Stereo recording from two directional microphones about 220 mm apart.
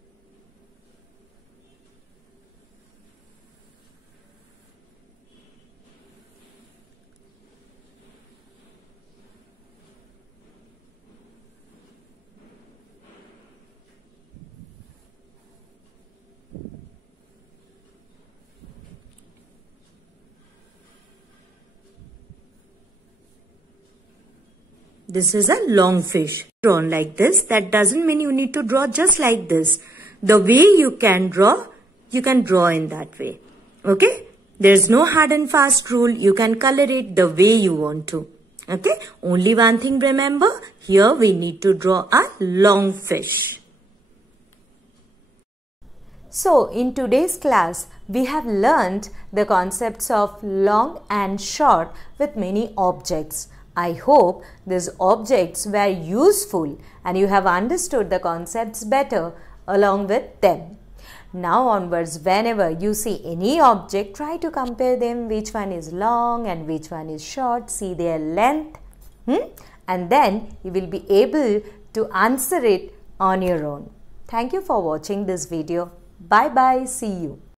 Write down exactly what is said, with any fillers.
This is a long fish drawn like this. That doesn't mean you need to draw just like this. The way you can draw, you can draw in that way. Okay? There's no hard and fast rule. You can color it the way you want to. Okay? Only one thing remember. Here we need to draw a long fish. So in today's class, we have learned the concepts of long and short with many objects. I hope these objects were useful and you have understood the concepts better along with them. Now onwards, whenever you see any object, try to compare them, which one is long and which one is short, see their length, hmm? and then you will be able to answer it on your own. Thank you for watching this video. Bye bye. See you.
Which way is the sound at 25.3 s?
20° right (ahead or behind).